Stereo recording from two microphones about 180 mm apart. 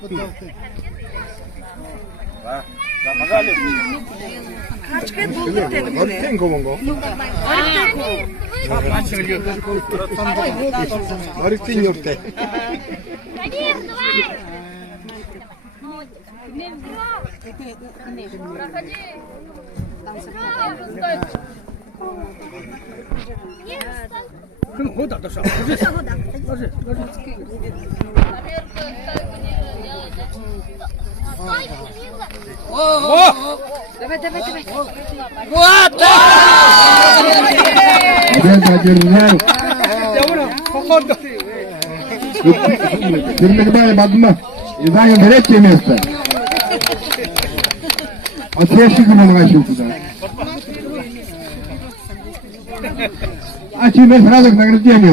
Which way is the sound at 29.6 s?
40° left (ahead or behind).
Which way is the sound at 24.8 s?
70° left (ahead or behind).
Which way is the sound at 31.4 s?
25° left (ahead or behind).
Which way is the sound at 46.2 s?
65° left (ahead or behind).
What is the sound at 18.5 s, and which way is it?
Speech, 50° left (ahead or behind).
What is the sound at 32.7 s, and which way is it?
Speech, 40° left (ahead or behind).